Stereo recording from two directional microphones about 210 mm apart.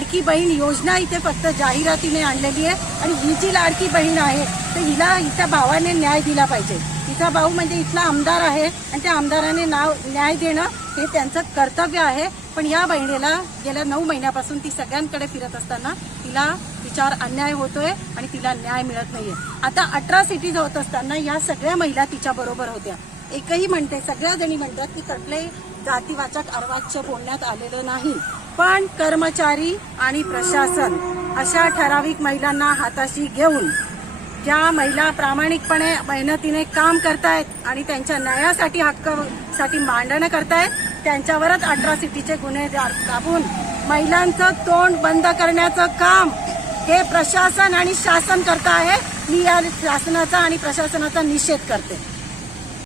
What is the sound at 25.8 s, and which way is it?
Speech, 15° right (ahead or behind).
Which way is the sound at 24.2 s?
15° left (ahead or behind).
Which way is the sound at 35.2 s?
Centre (ahead or behind).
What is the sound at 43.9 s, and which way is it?
Speech, centre (ahead or behind).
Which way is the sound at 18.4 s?
5° right (ahead or behind).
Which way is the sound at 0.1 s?
Centre (ahead or behind).